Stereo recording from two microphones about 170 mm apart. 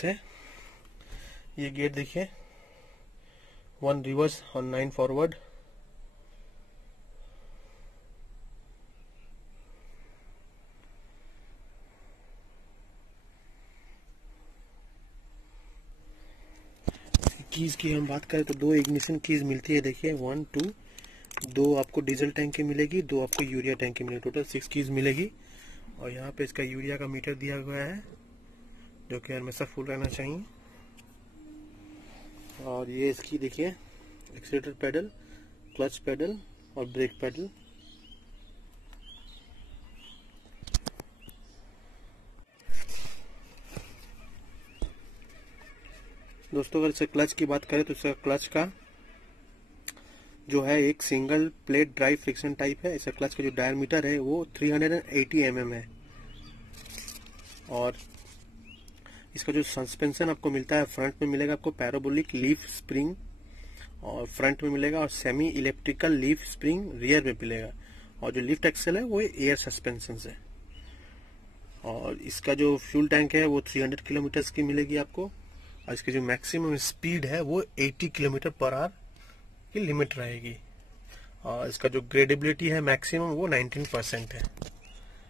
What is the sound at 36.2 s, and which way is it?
A man's voice, centre (ahead or behind).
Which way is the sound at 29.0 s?
15° right (ahead or behind).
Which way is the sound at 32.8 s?
20° right (ahead or behind).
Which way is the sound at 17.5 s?
30° right (ahead or behind).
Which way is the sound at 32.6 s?
Centre (ahead or behind).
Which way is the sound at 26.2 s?
10° right (ahead or behind).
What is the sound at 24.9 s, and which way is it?
Speech, centre (ahead or behind).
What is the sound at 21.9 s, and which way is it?
A man's voice, 20° right (ahead or behind).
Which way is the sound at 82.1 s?
10° right (ahead or behind).